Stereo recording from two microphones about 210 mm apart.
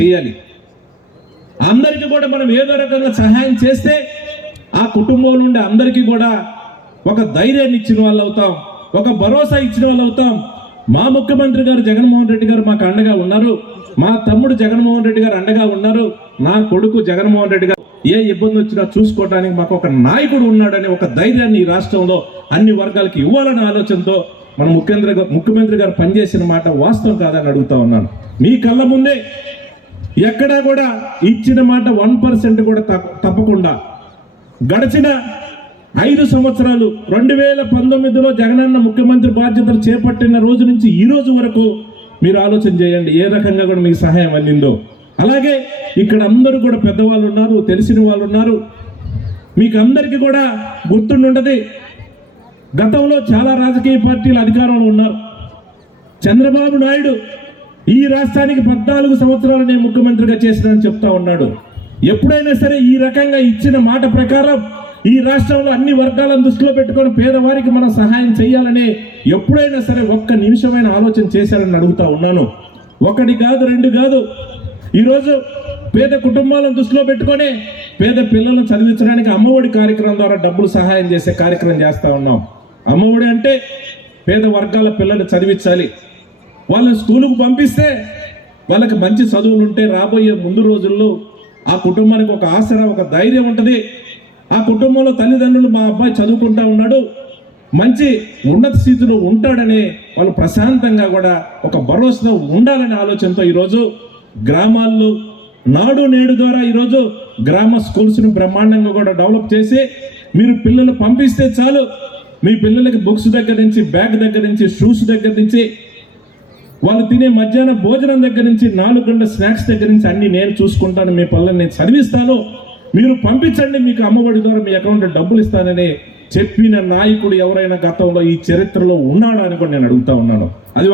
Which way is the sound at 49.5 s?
50° left (ahead or behind).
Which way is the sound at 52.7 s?
50° left (ahead or behind).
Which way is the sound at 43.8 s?
50° left (ahead or behind).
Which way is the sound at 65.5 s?
50° left (ahead or behind).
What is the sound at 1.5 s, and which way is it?
A man's voice, 50° left (ahead or behind).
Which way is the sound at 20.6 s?
50° left (ahead or behind).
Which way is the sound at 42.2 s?
50° left (ahead or behind).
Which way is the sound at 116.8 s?
50° left (ahead or behind).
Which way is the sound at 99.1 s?
50° left (ahead or behind).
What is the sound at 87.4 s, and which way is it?
A man's voice, 50° left (ahead or behind).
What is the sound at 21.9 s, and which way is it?
A man's voice, 50° left (ahead or behind).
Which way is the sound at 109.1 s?
50° left (ahead or behind).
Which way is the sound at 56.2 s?
50° left (ahead or behind).